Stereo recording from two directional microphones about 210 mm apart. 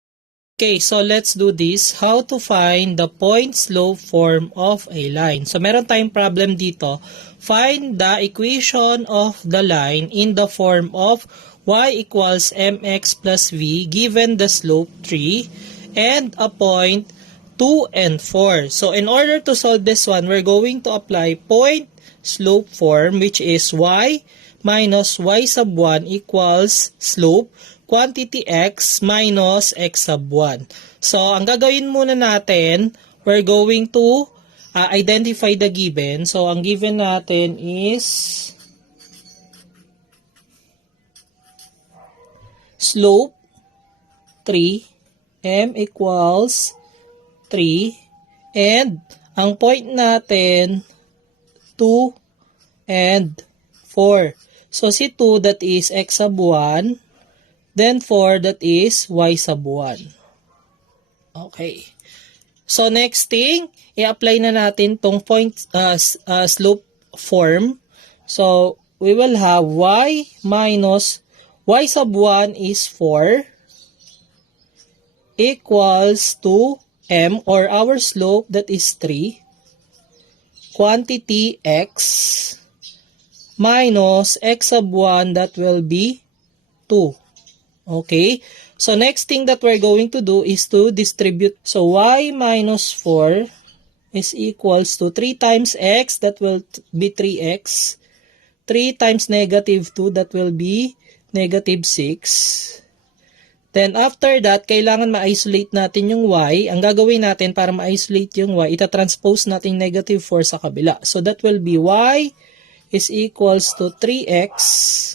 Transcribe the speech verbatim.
Okay, so let's do this. How to find the point-slope form of a line. So meron tayong problem dito. Find the equation of the line in the form of y equals mx plus v given the slope three and a point two and four. So in order to solve this one, we're going to apply point-slope form, which is y minus y sub one equals slope quantity x minus x sub one. So, ang gagawin muna natin, we're going to uh, identify the given. So, ang given natin is slope three, m equals three, and ang point natin two and four. So, si two, that is x sub one. Then four, that is y sub one. Okay. So, next thing, i-apply na natin tong point uh, uh, slope form. So, we will have y minus y sub one is four equals to m, or our slope, that is three, quantity x minus x sub one, that will be two. Okay, so next thing that we're going to do is to distribute. So, y minus four is equals to three times x, that will be three x. three times negative two, that will be negative six. Then, after that, kailangan ma-isolate natin yung y. Ang gagawin natin para ma-isolate yung y, ita-transpose natin negative four sa kabila. So, that will be y is equals to three x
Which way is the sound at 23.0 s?
45° right (ahead or behind).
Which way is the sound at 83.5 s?
40° right (ahead or behind).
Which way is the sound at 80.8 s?
40° right (ahead or behind).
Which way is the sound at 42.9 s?
30° right (ahead or behind).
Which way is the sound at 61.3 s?
45° right (ahead or behind).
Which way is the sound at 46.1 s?
30° right (ahead or behind).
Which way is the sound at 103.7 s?
40° right (ahead or behind).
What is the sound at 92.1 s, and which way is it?
Speech, 30° right (ahead or behind).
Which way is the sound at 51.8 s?
30° right (ahead or behind).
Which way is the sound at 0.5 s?
50° right (ahead or behind).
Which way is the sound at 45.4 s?
30° right (ahead or behind).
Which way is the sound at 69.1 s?
30° right (ahead or behind).